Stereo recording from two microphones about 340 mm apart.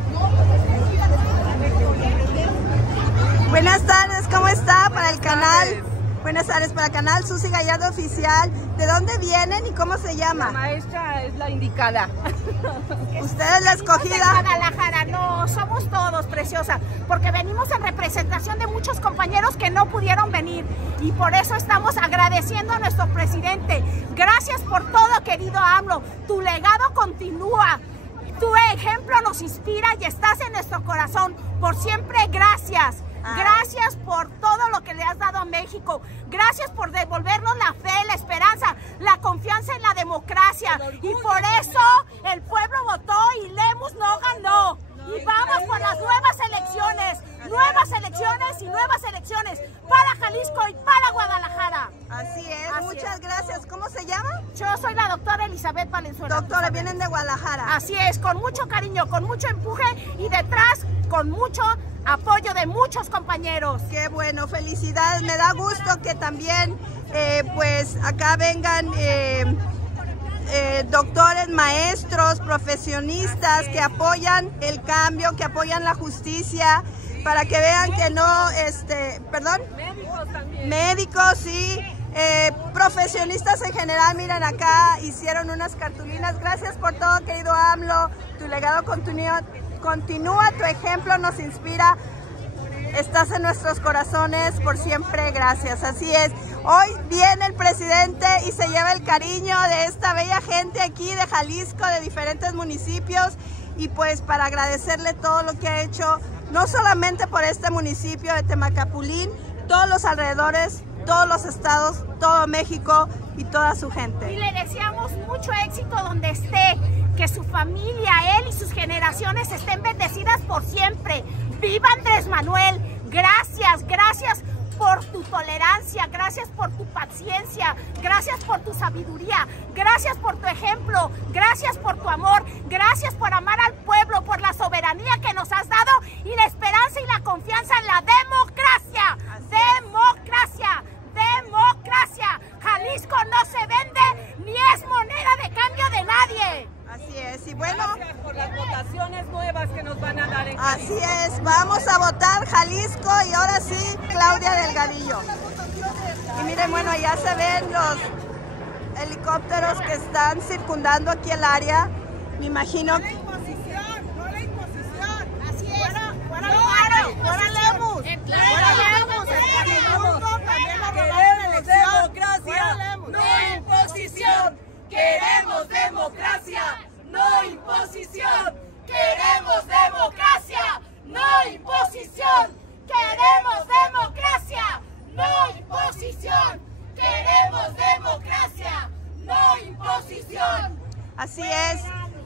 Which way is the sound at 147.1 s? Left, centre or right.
Centre.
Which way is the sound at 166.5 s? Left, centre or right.
Right.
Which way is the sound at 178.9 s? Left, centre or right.
Right.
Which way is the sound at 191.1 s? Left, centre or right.
Centre.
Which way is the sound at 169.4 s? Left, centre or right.
Right.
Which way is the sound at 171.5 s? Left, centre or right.
Left.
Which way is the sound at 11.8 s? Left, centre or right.
Centre.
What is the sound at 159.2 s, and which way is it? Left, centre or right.
Speech, centre.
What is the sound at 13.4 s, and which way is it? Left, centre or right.
Speech, centre.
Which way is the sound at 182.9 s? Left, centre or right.
Centre.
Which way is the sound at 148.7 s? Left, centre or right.
Centre.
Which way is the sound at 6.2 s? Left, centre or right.
Centre.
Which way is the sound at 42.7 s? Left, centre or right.
Centre.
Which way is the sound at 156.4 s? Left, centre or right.
Centre.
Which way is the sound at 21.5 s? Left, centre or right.
Centre.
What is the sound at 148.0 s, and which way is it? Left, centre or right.
Speech, left.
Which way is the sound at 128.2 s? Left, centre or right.
Centre.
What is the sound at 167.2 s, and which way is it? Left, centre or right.
Vehicle, right.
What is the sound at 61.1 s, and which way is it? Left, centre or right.
Speech, centre.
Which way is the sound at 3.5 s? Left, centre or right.
Centre.